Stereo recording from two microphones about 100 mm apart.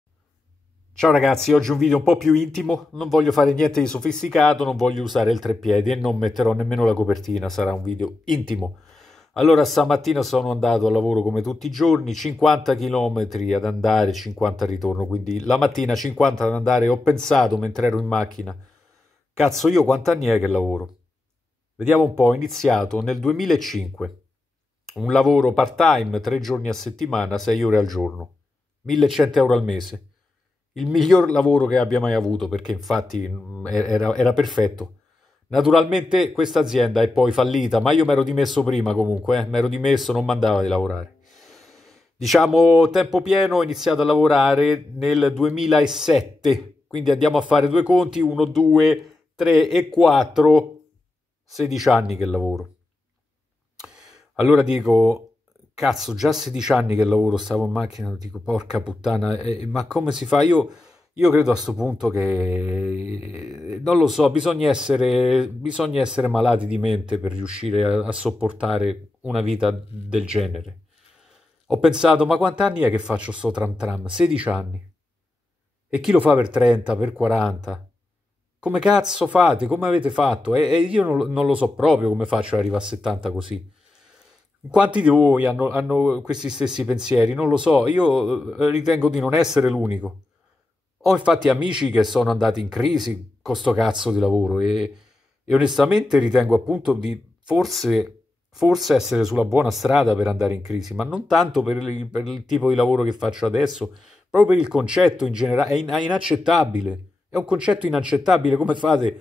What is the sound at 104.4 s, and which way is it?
Speech, 10° right (ahead or behind).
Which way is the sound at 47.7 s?
10° right (ahead or behind).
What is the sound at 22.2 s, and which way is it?
Speech, 5° left (ahead or behind).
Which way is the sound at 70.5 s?
5° left (ahead or behind).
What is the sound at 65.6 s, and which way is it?
Speech, 5° right (ahead or behind).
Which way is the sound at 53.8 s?
5° right (ahead or behind).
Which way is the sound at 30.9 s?
5° left (ahead or behind).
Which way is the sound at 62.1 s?
25° right (ahead or behind).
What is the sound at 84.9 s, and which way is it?
Speech, 15° right (ahead or behind).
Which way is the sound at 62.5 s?
10° right (ahead or behind).